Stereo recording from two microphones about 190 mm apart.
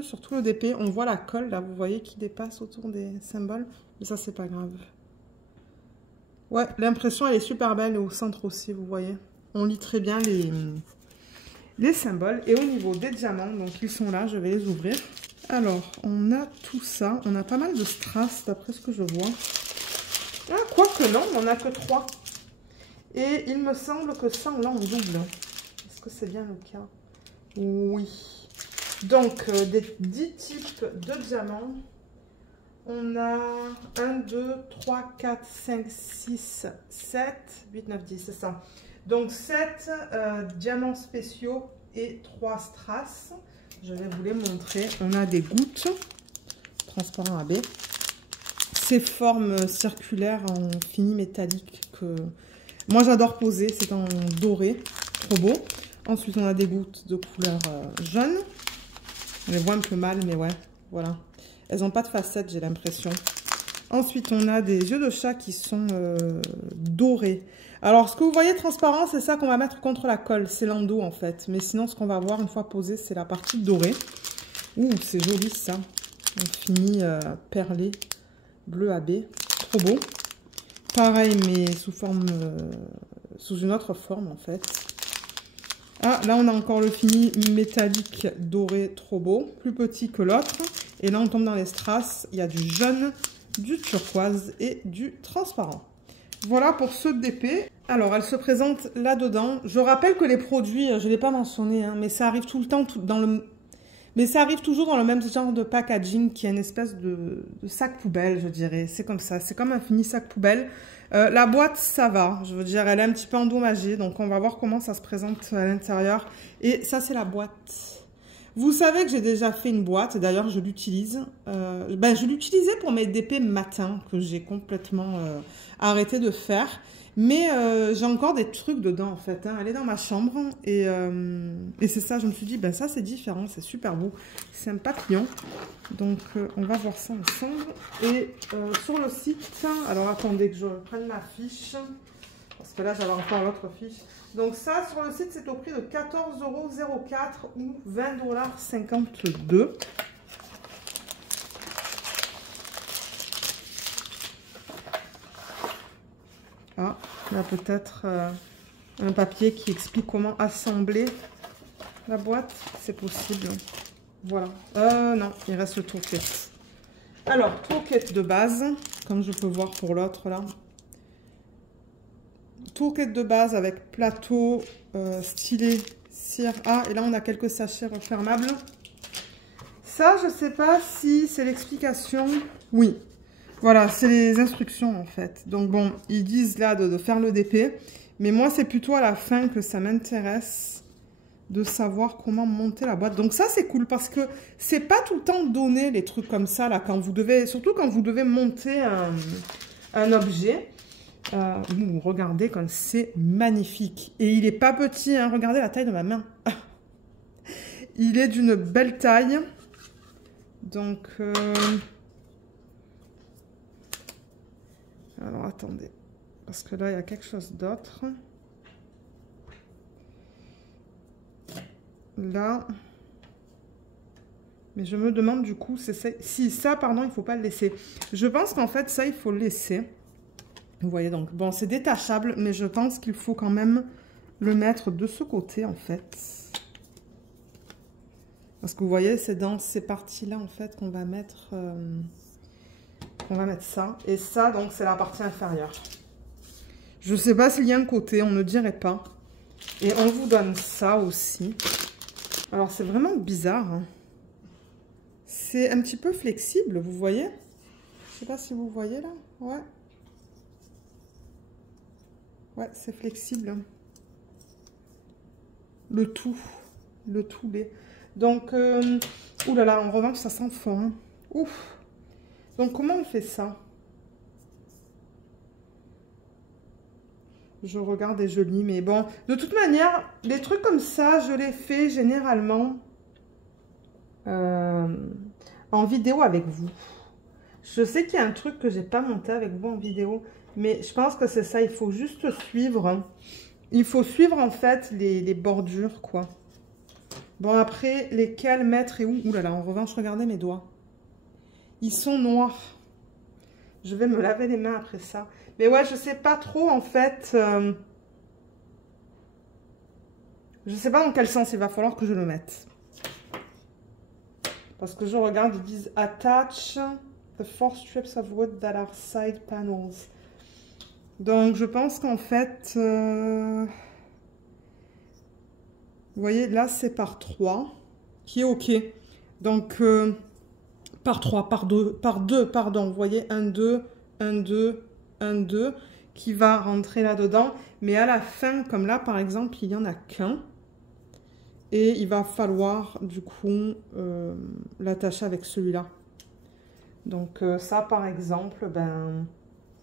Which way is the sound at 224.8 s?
75° right (ahead or behind).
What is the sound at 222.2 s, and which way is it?
Speech, 75° right (ahead or behind).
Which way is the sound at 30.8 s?
70° right (ahead or behind).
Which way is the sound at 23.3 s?
70° right (ahead or behind).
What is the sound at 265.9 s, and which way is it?
A woman's voice, 40° right (ahead or behind).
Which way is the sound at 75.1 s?
30° right (ahead or behind).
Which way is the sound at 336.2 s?
55° right (ahead or behind).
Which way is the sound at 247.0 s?
55° right (ahead or behind).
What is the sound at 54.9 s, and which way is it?
Crumpling, 5° right (ahead or behind).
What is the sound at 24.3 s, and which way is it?
Speech, 30° right (ahead or behind).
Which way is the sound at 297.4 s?
80° right.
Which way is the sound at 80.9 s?
35° right (ahead or behind).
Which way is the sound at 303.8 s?
70° right (ahead or behind).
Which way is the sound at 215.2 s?
70° right (ahead or behind).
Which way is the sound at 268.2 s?
70° right (ahead or behind).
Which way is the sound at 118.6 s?
30° right (ahead or behind).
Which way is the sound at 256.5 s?
40° right (ahead or behind).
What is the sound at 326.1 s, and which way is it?
A man's voice, 45° right (ahead or behind).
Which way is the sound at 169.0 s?
35° right (ahead or behind).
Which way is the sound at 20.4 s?
75° right (ahead or behind).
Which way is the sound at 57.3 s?
15° right (ahead or behind).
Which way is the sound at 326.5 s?
40° right (ahead or behind).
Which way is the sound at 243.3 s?
75° right (ahead or behind).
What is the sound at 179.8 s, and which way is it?
Speech, 70° right (ahead or behind).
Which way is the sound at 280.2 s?
80° right.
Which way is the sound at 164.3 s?
75° right (ahead or behind).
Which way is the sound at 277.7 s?
65° right (ahead or behind).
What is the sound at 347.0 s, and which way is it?
Speech, 70° right (ahead or behind).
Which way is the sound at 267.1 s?
55° right (ahead or behind).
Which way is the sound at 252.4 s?
75° right (ahead or behind).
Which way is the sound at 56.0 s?
35° right (ahead or behind).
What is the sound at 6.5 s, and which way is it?
Speech, 30° right (ahead or behind).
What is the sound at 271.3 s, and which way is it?
A woman's voice, 60° right (ahead or behind).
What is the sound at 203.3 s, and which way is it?
Speech, 35° right (ahead or behind).